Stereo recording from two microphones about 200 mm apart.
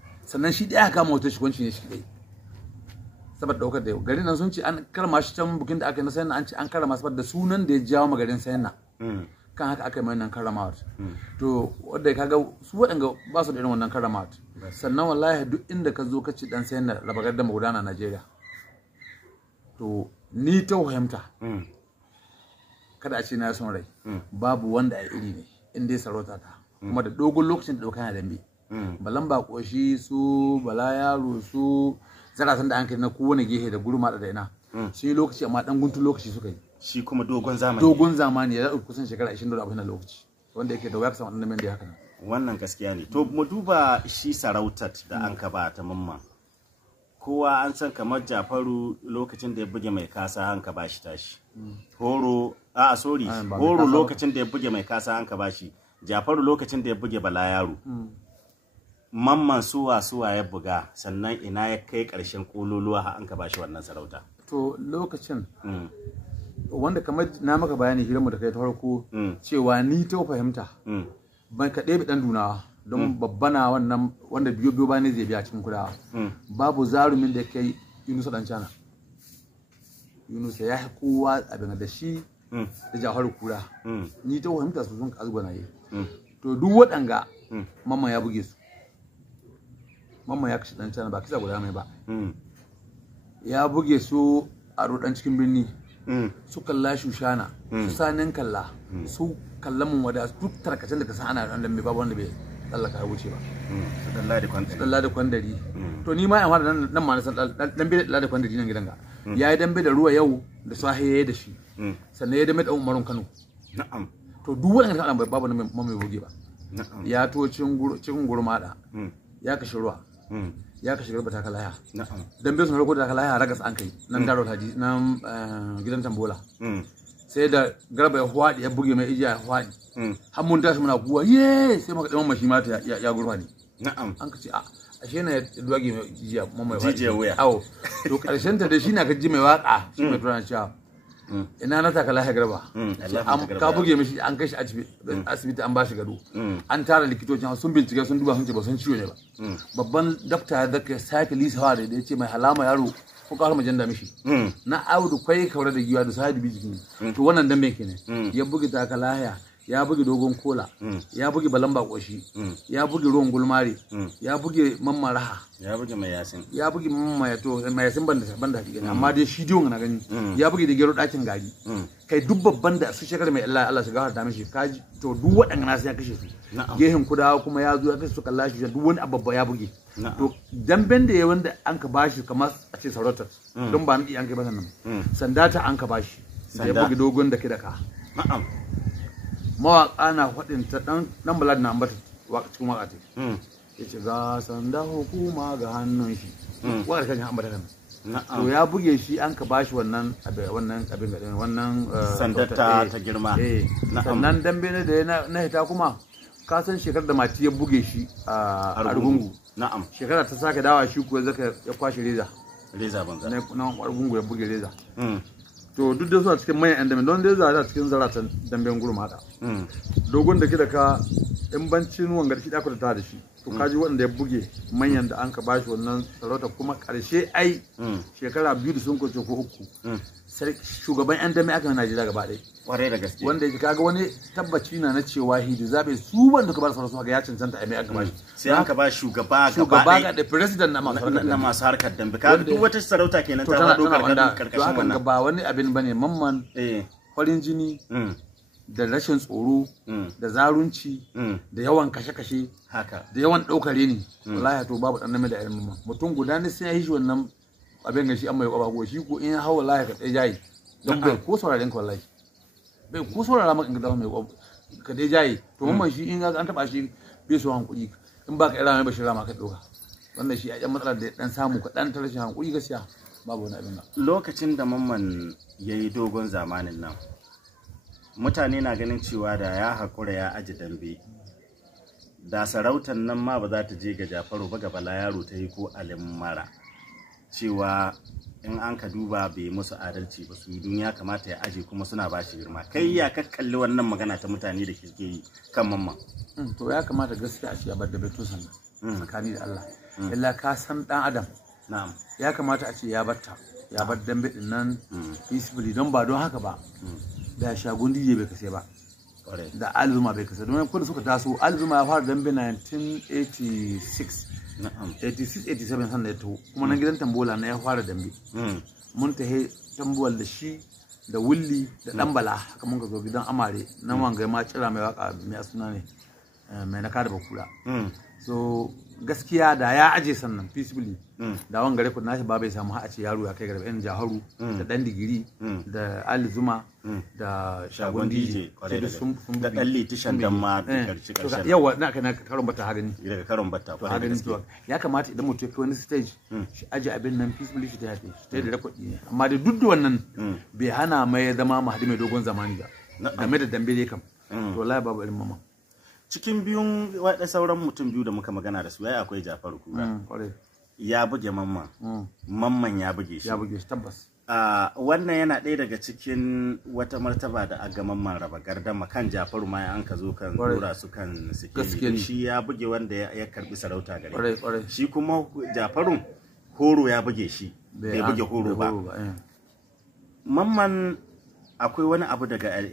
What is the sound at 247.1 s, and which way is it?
Speech, 5° left (ahead or behind).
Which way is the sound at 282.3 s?
15° right (ahead or behind).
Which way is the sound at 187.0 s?
5° left (ahead or behind).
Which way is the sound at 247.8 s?
15° right (ahead or behind).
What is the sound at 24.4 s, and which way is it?
A man's voice, 5° left (ahead or behind).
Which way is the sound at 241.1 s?
20° right (ahead or behind).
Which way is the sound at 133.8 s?
15° right (ahead or behind).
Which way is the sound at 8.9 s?
15° right (ahead or behind).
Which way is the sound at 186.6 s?
15° right (ahead or behind).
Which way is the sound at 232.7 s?
15° right (ahead or behind).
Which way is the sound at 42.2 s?
15° right (ahead or behind).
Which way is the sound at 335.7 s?
10° left (ahead or behind).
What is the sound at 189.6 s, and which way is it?
Speech, 10° left (ahead or behind).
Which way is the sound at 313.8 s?
5° left (ahead or behind).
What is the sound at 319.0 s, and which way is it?
Speech, 5° left (ahead or behind).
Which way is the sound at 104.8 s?
5° left (ahead or behind).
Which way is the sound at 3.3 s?
Centre (ahead or behind).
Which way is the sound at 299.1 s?
Centre (ahead or behind).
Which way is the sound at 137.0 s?
20° right (ahead or behind).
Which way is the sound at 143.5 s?
Centre (ahead or behind).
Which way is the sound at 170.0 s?
15° right (ahead or behind).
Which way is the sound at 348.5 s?
5° left (ahead or behind).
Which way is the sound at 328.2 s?
Centre (ahead or behind).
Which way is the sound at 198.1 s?
10° right (ahead or behind).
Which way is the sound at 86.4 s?
5° left (ahead or behind).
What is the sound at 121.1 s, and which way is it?
Speech, 5° left (ahead or behind).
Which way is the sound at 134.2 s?
Centre (ahead or behind).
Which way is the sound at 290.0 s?
5° left (ahead or behind).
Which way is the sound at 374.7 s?
15° right (ahead or behind).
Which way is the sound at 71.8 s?
5° left (ahead or behind).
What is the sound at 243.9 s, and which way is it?
Speech, centre (ahead or behind).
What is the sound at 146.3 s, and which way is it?
Speech, 10° right (ahead or behind).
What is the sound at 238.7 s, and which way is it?
Speech, 15° right (ahead or behind).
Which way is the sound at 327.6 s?
20° right (ahead or behind).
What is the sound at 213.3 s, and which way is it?
Speech, 5° left (ahead or behind).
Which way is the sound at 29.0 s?
5° left (ahead or behind).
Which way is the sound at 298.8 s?
20° right (ahead or behind).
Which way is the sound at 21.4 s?
15° right (ahead or behind).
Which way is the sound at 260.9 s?
20° right (ahead or behind).